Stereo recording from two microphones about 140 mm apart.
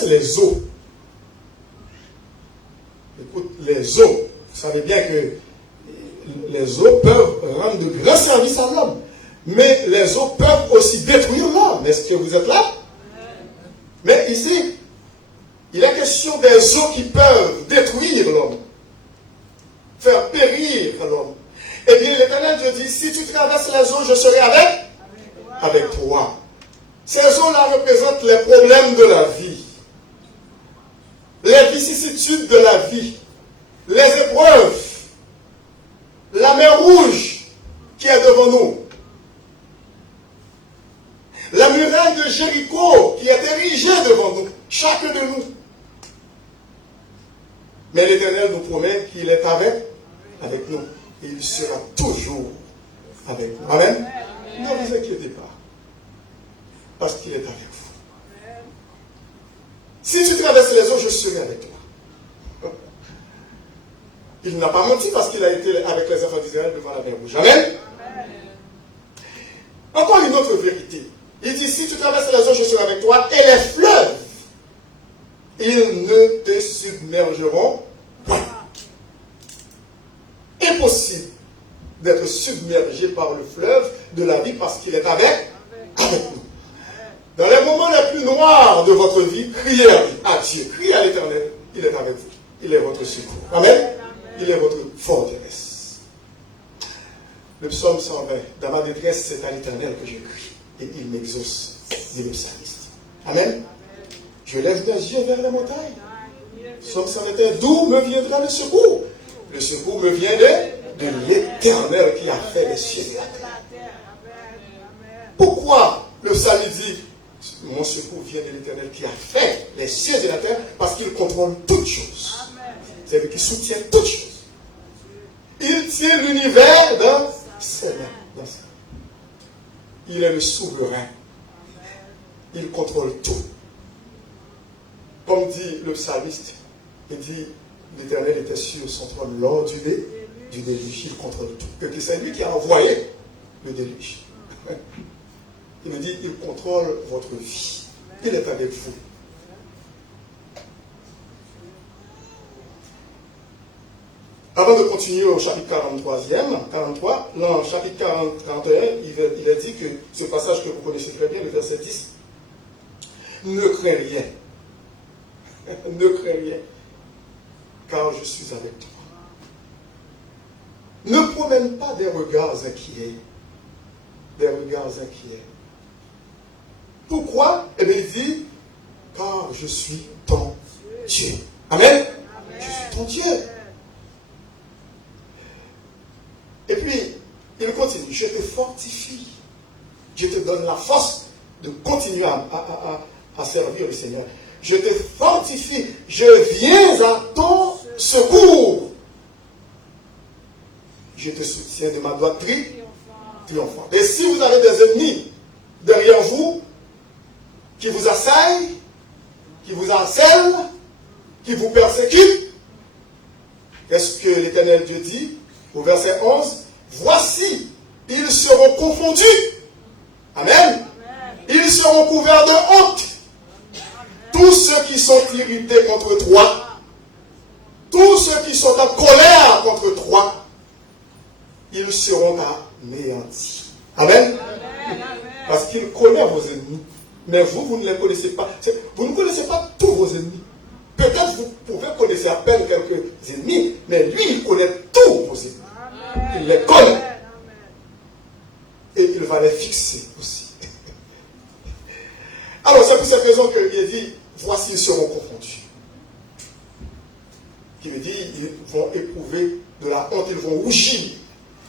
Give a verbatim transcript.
les eaux. Écoute, les eaux. Ça veut dire que les eaux peuvent rendre de grands services à l'homme. Mais les eaux peuvent aussi détruire l'homme. Est-ce que vous êtes là? Mais ici, il est question des eaux qui peuvent détruire l'homme, faire périr l'homme. Eh bien, l'Éternel te dit, si tu traverses les eaux, je serai avec, avec toi. Ces eaux-là représentent les problèmes de la vie, les vicissitudes de la vie, les épreuves, la mer rouge qui est devant nous, la muraille de Jéricho qui est érigée devant nous, chacun de nous. Mais l'Éternel nous promet qu'il est avec, avec nous. Et il sera toujours avec nous. Amen. Ne vous inquiétez pas. Parce qu'il est avec vous. Si tu traverses les eaux, je serai avec toi. Il n'a pas menti parce qu'il a été avec les enfants d'Israël devant la mer rouge. Amen. Encore une autre vérité. Il dit, si tu traverses les eaux, je serai avec toi. Et les fleuves, ils ne te submergeront pas. Impossible d'être submergé par le fleuve de la vie parce qu'il est avec, avec nous. Dans les moments les plus noirs de votre vie, criez à Dieu, criez à l'Éternel. Il est avec vous. Il est votre secours. Amen. Il est votre forteresse. Le psaume cent vingt. Dans ma détresse, c'est à l'Éternel que je crie. Et il m'exauce, dit le psalmiste. Amen. Je lève mes yeux vers les montagnes. Psaume cent vingt et un. D'où me viendra le secours? Le secours me vient de, de l'Éternel qui a fait les cieux et la terre. Pourquoi le psalmiste dit mon secours vient de l'Éternel qui a fait les cieux et la terre? Parce qu'il contrôle toutes choses. C'est lui qui soutient toutes choses. Il tient l'univers dans ses mains. Il est le souverain. Il contrôle tout. Comme dit le psalmiste, il dit l'Éternel était sur son trône lors du, dé, du déluge. Il contrôle tout. Et c'est lui qui a envoyé le déluge. Il me dit, il contrôle votre vie. Il est avec vous. Avant de continuer au chapitre quarante-troisième, quarante-trois, dans le chapitre quarante, quarante et un, il, il est dit que ce passage que vous connaissez très bien, le verset dix, ne crains rien. Ne crains rien. Car je suis avec toi. Ne promène pas des regards inquiets. Des regards inquiets. Pourquoi? Eh bien, il dit, car je suis ton Dieu. Amen. Amen. Je suis ton Dieu. Et puis, il continue. Je te fortifie. Je te donne la force de continuer à, à, à, à servir le Seigneur. Je te fortifie. Je viens à ton secours. Je te soutiens de ma droite triomphante. Et si vous avez des ennemis derrière vous, qui vous assaillent, qui vous harcèlent, qui vous persécutent, qu'est-ce que l'Éternel Dieu dit au verset onze? Voici, ils seront confondus. Amen. Amen. Ils seront couverts de honte. Tous ceux qui sont irrités contre toi, tous ceux qui sont en colère contre toi, ils seront anéantis. Amen. Amen. Parce qu'ils connaissent vos ennemis. Mais vous, vous ne les connaissez pas. Vous ne connaissez pas tous vos ennemis. Peut-être vous pouvez connaître à peine quelques ennemis, mais lui, il connaît tous vos ennemis. Il les connaît. Et il va les fixer aussi. Alors, c'est pour cette raison qu'il dit, voici, ils seront confondus. Qui veut dire, ils vont éprouver de la honte, ils vont rougir.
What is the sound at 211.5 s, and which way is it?
Speech, 50° right (ahead or behind).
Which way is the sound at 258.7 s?
45° right (ahead or behind).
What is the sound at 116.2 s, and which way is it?
Music, 50° right (ahead or behind).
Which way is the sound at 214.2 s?
50° right (ahead or behind).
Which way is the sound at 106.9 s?
45° right (ahead or behind).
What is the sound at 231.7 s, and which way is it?
Speech, 40° right (ahead or behind).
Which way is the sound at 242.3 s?
45° right (ahead or behind).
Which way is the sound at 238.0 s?
45° right (ahead or behind).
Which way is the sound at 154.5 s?
45° right (ahead or behind).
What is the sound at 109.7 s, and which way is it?
Speech, 50° right (ahead or behind).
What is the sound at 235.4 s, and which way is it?
Speech, 45° right (ahead or behind).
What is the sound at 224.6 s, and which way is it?
Speech, 45° right (ahead or behind).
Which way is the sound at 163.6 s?
45° right (ahead or behind).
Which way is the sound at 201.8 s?
45° right (ahead or behind).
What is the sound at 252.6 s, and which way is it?
A man's voice, 50° right (ahead or behind).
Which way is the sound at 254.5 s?
45° right (ahead or behind).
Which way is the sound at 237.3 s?
45° right (ahead or behind).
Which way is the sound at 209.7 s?
45° right (ahead or behind).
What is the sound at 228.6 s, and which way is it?
Speech, 50° right (ahead or behind).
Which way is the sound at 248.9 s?
45° right (ahead or behind).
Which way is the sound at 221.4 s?
50° right (ahead or behind).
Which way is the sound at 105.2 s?
55° right (ahead or behind).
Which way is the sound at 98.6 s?
50° right (ahead or behind).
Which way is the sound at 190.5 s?
50° right (ahead or behind).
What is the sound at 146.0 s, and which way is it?
A man's voice, 45° right (ahead or behind).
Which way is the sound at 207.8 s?
45° right (ahead or behind).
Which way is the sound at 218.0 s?
45° right (ahead or behind).